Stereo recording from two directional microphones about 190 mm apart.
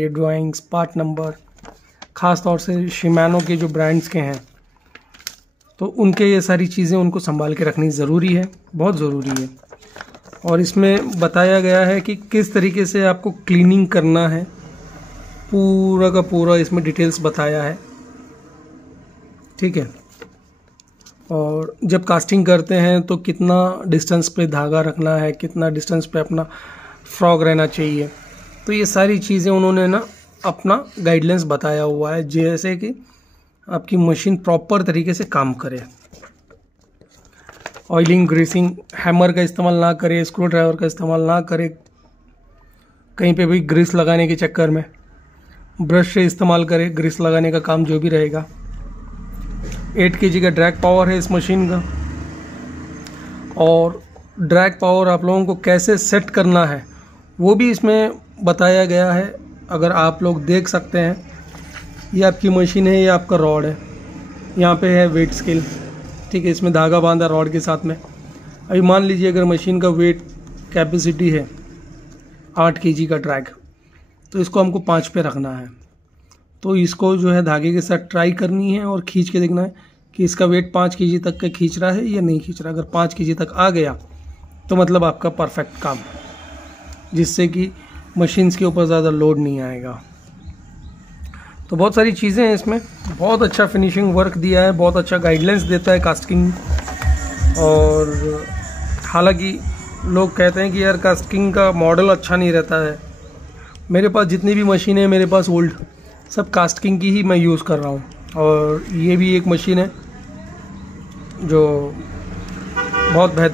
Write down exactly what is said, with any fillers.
Drawings, part number, ख़ास तौर से शिमानो के जो ब्रांड्स के हैं तो उनके ये सारी चीज़ें उनको संभाल के रखनी ज़रूरी है, बहुत ज़रूरी है। और इसमें बताया गया है कि किस तरीके से आपको क्लीनिंग करना है, पूरा का पूरा इसमें डिटेल्स बताया है, ठीक है। और जब कास्टिंग करते हैं तो कितना डिस्टेंस पे धागा रखना है, कितना डिस्टेंस पे अपना फ्रॉग रहना चाहिए, तो ये सारी चीज़ें उन्होंने ना अपना गाइडलाइंस बताया हुआ है, जैसे कि आपकी मशीन प्रॉपर तरीके से काम करे। ऑयलिंग, ग्रीसिंग, हैमर का इस्तेमाल ना करें, स्क्रू ड्राइवर का इस्तेमाल ना करें कहीं पे भी ग्रीस लगाने के चक्कर में, ब्रश से इस्तेमाल करें ग्रीस लगाने का काम जो भी रहेगा। एट के जी का ड्रैग पावर है इस मशीन का, और ड्रैग पावर आप लोगों को कैसे सेट करना है वो भी इसमें बताया गया है। अगर आप लोग देख सकते हैं, ये आपकी मशीन है, ये आपका रॉड है, यहाँ पे है वेट स्केल, ठीक है, इसमें धागा बांधा रॉड के साथ में। अभी मान लीजिए अगर मशीन का वेट कैपेसिटी है आठ के जी का ड्रैग, तो इसको हमको पाँच पे रखना है, तो इसको जो है धागे के साथ ट्राई करनी है और खींच के देखना है कि इसका वेट पाँच के जी तक का खींच रहा है या नहीं खींच रहा। अगर पाँच के जी तक आ गया तो मतलब आपका परफेक्ट काम, जिससे कि मशीन्स के ऊपर ज़्यादा लोड नहीं आएगा। तो बहुत सारी चीज़ें हैं इसमें, बहुत अच्छा फिनिशिंग वर्क दिया है, बहुत अच्छा गाइडलाइंस देता है कास्टिंग। और हालांकि लोग कहते हैं कि यार कास्टिंग का मॉडल अच्छा नहीं रहता है, मेरे पास जितनी भी मशीनें हैं मेरे पास ओल्ड सब कास्टिंग की ही मैं यूज़ कर रहा हूँ। और ये भी एक मशीन है जो बहुत बेहतर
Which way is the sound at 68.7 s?
5° right (ahead or behind).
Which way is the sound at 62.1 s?
5° right (ahead or behind).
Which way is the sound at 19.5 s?
15° left (ahead or behind).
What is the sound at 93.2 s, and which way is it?
Speech, 20° left (ahead or behind).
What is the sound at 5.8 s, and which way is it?
Speech, centre (ahead or behind).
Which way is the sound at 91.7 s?
5° left (ahead or behind).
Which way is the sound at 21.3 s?
10° left (ahead or behind).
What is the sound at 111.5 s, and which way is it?
Speech, 5° left (ahead or behind).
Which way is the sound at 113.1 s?
5° left (ahead or behind).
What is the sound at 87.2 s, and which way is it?
Speech, centre (ahead or behind).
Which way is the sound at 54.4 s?
Centre (ahead or behind).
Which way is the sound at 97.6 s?
15° left (ahead or behind).